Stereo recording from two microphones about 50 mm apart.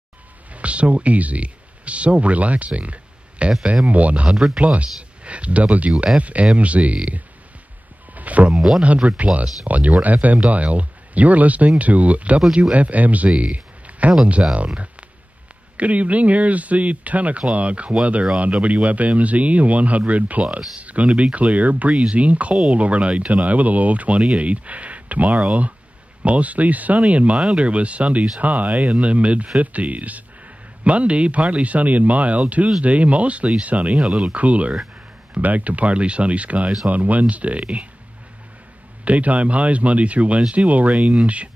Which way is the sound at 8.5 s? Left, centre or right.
Centre.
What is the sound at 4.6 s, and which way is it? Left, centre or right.
Speech, right.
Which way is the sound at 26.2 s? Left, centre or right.
Right.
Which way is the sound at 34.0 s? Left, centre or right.
Centre.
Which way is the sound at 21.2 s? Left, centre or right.
Right.